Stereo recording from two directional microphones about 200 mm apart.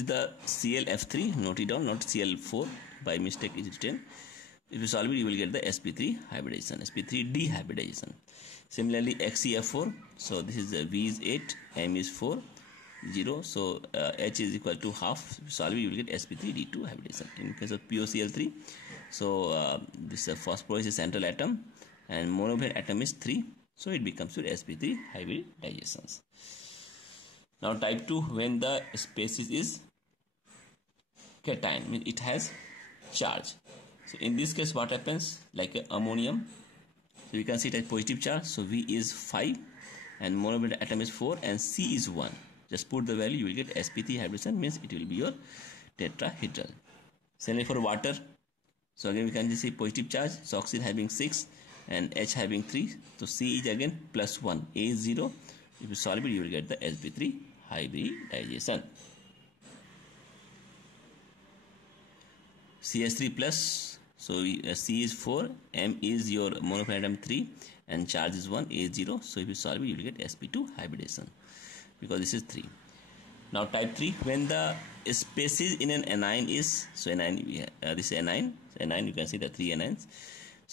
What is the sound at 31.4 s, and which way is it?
Speech, 25° left (ahead or behind).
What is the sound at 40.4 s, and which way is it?
Speech, 55° left (ahead or behind).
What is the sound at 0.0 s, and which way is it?
Speech, 55° left (ahead or behind).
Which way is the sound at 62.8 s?
50° left (ahead or behind).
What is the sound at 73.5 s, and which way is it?
Speech, 25° left (ahead or behind).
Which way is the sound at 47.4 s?
35° left (ahead or behind).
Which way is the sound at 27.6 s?
25° left (ahead or behind).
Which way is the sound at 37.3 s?
45° left (ahead or behind).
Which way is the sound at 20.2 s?
50° left (ahead or behind).